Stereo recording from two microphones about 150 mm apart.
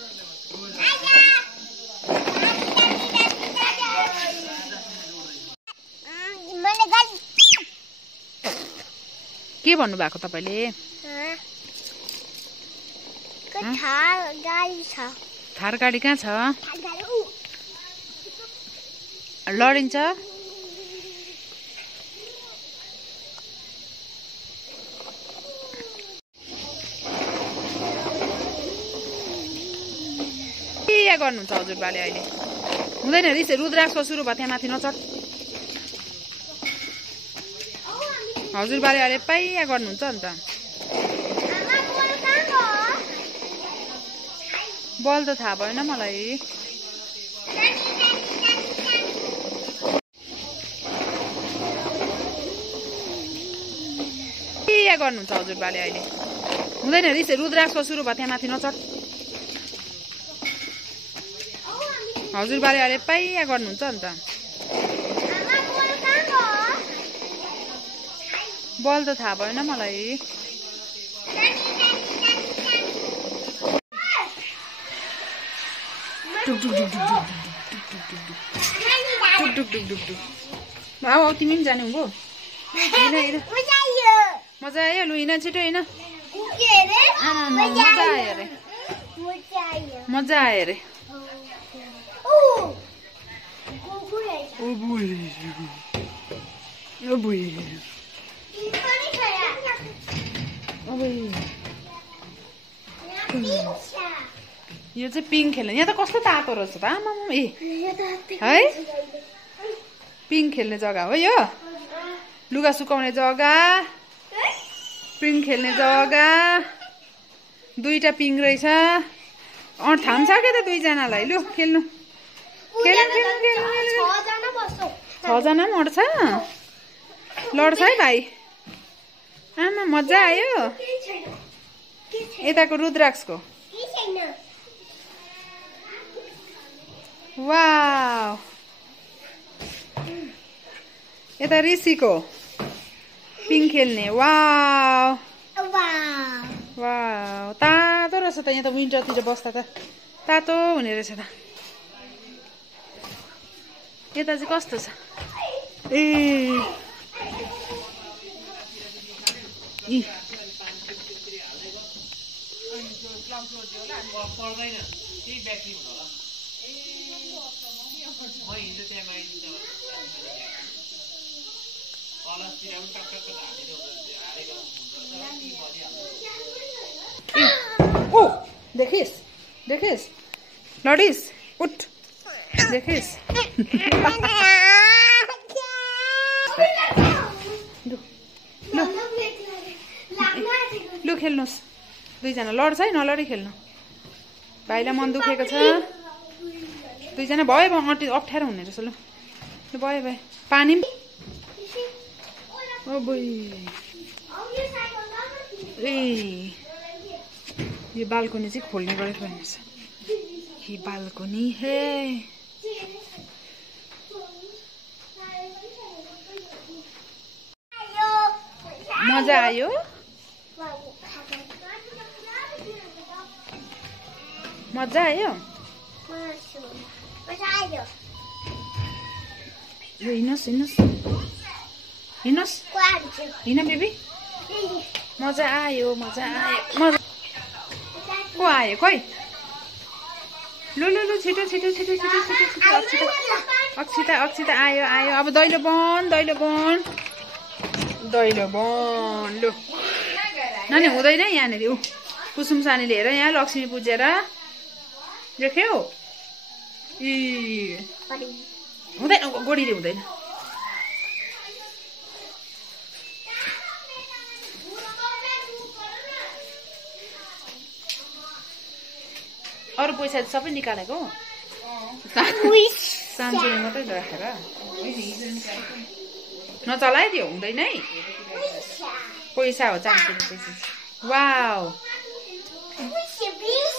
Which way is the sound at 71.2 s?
65° left (ahead or behind).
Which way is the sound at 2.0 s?
15° right (ahead or behind).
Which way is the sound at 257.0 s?
Centre (ahead or behind).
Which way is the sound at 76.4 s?
Centre (ahead or behind).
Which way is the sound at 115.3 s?
10° left (ahead or behind).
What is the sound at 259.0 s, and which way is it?
A woman's voice, centre (ahead or behind).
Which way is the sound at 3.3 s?
Centre (ahead or behind).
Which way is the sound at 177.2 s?
40° left (ahead or behind).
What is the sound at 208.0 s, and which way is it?
Speech, 10° left (ahead or behind).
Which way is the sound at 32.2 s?
20° right (ahead or behind).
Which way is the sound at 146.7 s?
10° left (ahead or behind).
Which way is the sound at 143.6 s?
5° left (ahead or behind).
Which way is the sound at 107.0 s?
Centre (ahead or behind).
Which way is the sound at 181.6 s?
15° left (ahead or behind).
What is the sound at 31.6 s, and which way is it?
Speech, centre (ahead or behind).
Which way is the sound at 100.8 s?
40° left (ahead or behind).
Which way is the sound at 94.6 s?
5° left (ahead or behind).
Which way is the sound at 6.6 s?
5° left (ahead or behind).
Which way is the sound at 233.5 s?
15° left (ahead or behind).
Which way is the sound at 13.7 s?
10° left (ahead or behind).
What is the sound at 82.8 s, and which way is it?
A child's voice, 5° left (ahead or behind).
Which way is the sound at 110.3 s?
Centre (ahead or behind).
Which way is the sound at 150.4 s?
5° left (ahead or behind).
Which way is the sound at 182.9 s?
5° left (ahead or behind).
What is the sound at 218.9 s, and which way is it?
A woman's voice, 5° left (ahead or behind).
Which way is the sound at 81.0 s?
25° left (ahead or behind).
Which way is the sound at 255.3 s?
Centre (ahead or behind).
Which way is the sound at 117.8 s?
5° left (ahead or behind).